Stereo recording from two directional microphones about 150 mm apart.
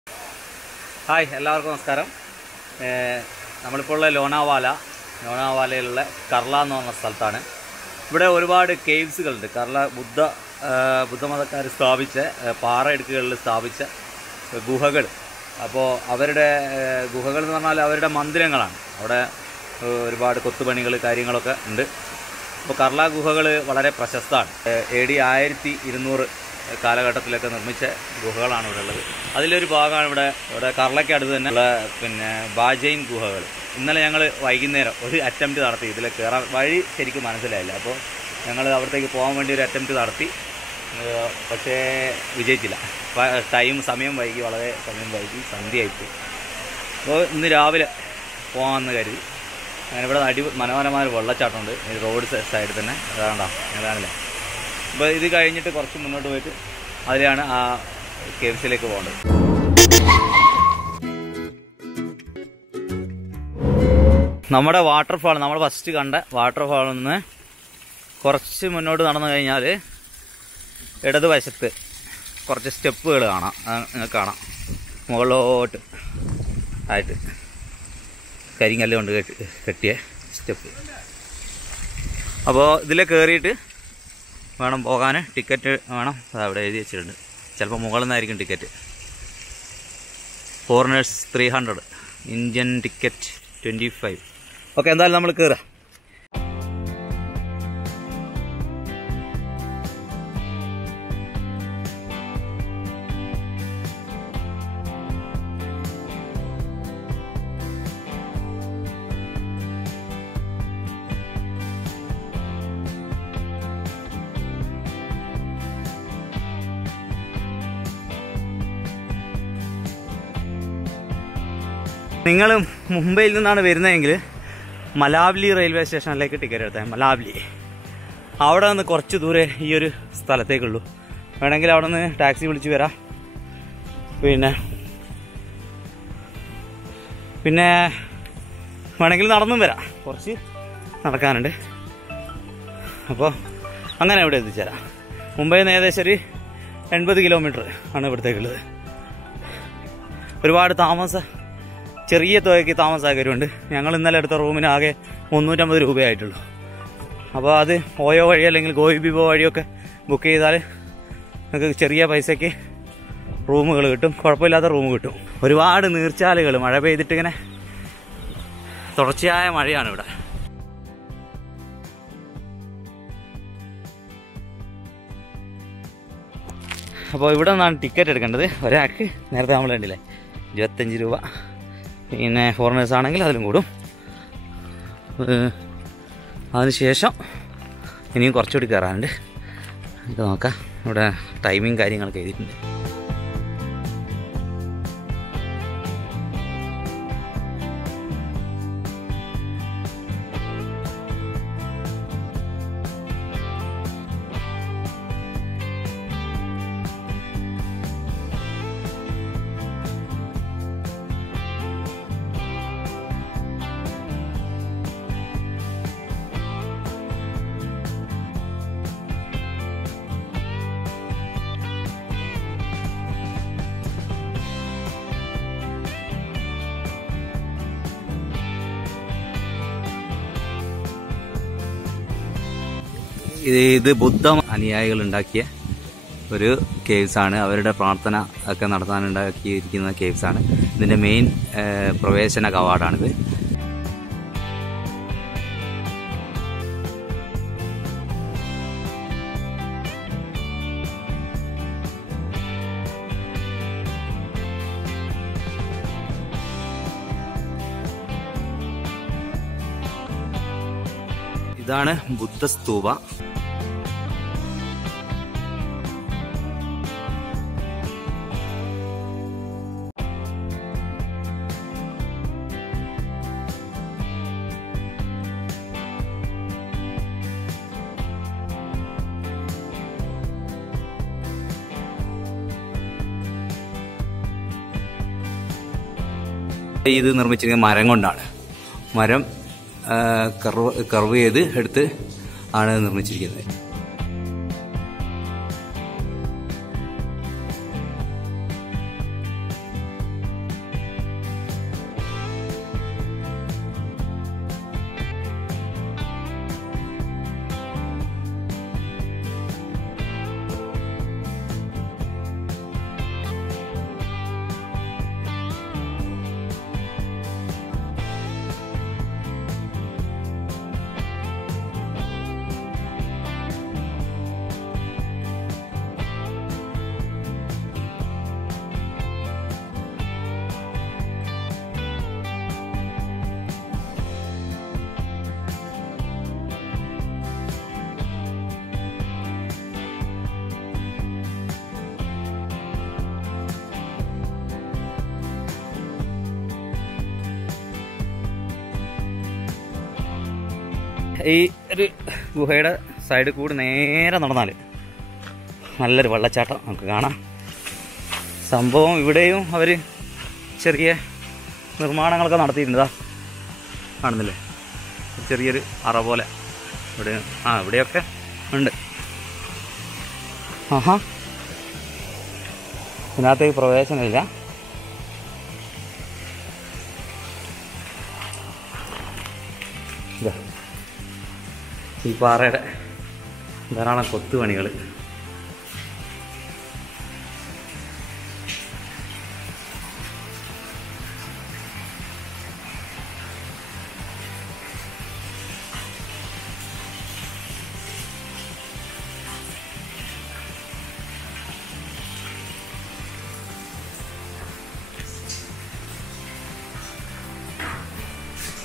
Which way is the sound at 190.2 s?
5° right (ahead or behind).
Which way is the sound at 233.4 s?
Centre (ahead or behind).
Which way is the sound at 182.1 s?
10° right (ahead or behind).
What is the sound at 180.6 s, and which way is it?
Speech, 5° right (ahead or behind).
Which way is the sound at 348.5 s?
45° left (ahead or behind).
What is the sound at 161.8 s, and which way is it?
Speech, 15° right (ahead or behind).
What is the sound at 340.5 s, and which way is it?
Music, 45° left (ahead or behind).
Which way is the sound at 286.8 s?
Centre (ahead or behind).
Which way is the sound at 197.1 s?
45° left (ahead or behind).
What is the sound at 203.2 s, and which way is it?
Music, 45° left (ahead or behind).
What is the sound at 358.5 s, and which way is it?
Speech, centre (ahead or behind).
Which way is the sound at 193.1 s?
50° left (ahead or behind).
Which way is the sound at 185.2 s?
5° right (ahead or behind).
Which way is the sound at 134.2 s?
10° right (ahead or behind).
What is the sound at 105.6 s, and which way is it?
Music, 45° left (ahead or behind).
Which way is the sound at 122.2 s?
Centre (ahead or behind).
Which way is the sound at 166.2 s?
15° right (ahead or behind).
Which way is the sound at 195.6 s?
45° left (ahead or behind).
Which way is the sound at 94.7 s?
15° right (ahead or behind).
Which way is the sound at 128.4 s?
Centre (ahead or behind).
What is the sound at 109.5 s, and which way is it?
Music, 40° left (ahead or behind).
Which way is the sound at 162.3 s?
Centre (ahead or behind).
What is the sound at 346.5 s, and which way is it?
Music, 50° left (ahead or behind).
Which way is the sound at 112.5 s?
45° left (ahead or behind).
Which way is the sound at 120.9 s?
45° left (ahead or behind).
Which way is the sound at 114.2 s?
50° left (ahead or behind).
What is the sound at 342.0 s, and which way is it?
Music, 45° left (ahead or behind).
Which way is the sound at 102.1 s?
45° left (ahead or behind).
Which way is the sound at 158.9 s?
15° right (ahead or behind).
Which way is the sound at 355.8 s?
10° right (ahead or behind).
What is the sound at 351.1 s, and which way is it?
Speech, 10° right (ahead or behind).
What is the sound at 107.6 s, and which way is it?
Music, 45° left (ahead or behind).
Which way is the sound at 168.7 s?
Centre (ahead or behind).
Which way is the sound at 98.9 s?
45° left (ahead or behind).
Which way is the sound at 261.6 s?
5° right (ahead or behind).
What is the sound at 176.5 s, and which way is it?
Speech, 10° right (ahead or behind).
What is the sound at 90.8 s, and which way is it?
Speech, centre (ahead or behind).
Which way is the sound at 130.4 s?
15° right (ahead or behind).